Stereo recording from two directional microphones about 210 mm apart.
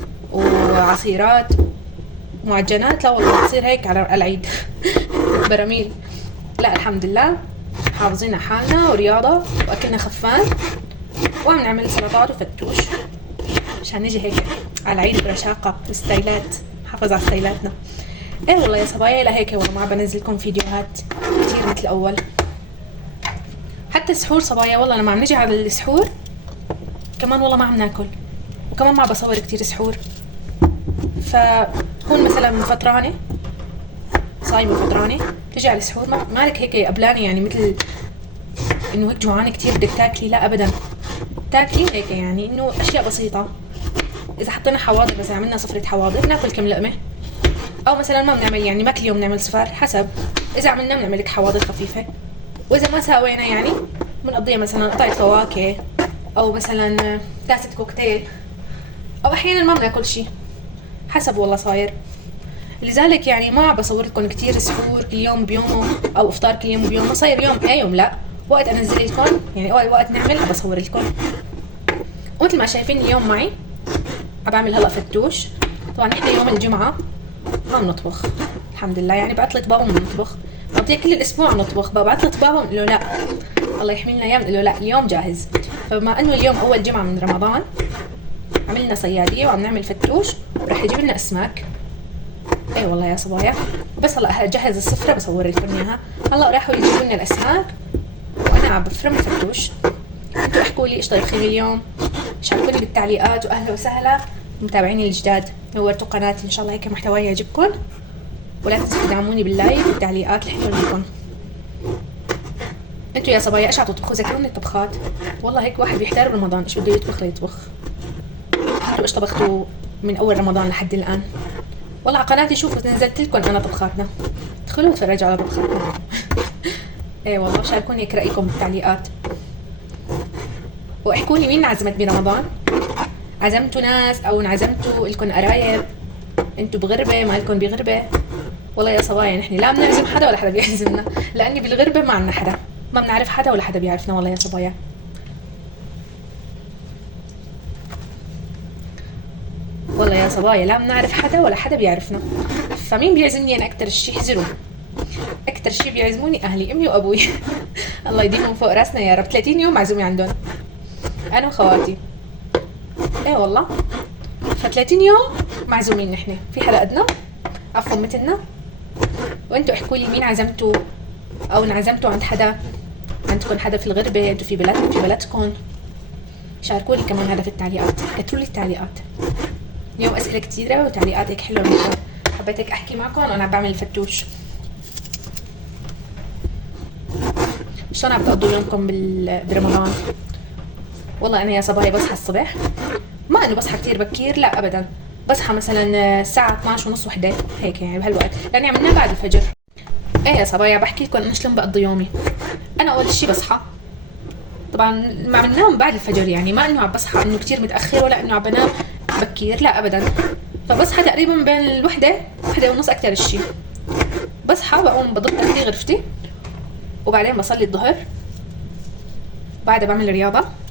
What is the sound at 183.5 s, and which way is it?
A woman's voice, 50° right (ahead or behind).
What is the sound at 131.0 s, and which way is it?
A woman's voice, 50° right (ahead or behind).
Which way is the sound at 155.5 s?
50° right (ahead or behind).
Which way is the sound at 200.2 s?
50° right (ahead or behind).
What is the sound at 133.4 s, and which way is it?
A woman's voice, 50° right (ahead or behind).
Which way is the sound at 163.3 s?
55° right (ahead or behind).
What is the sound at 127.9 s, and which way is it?
A woman's voice, 50° right (ahead or behind).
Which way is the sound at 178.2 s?
50° right (ahead or behind).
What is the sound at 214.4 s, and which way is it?
A woman's voice, 55° right (ahead or behind).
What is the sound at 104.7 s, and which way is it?
A woman's voice, 50° right (ahead or behind).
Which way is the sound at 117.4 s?
45° right (ahead or behind).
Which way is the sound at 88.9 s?
50° right (ahead or behind).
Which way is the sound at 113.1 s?
50° right (ahead or behind).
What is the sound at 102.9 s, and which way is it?
A woman's voice, 50° right (ahead or behind).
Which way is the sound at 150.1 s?
50° right (ahead or behind).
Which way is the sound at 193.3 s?
50° right (ahead or behind).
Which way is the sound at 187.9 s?
50° right (ahead or behind).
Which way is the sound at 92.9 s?
50° right (ahead or behind).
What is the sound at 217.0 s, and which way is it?
A woman's voice, 55° right (ahead or behind).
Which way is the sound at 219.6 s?
55° right (ahead or behind).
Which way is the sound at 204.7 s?
55° right (ahead or behind).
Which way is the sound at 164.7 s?
50° right (ahead or behind).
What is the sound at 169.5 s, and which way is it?
A woman's voice, 50° right (ahead or behind).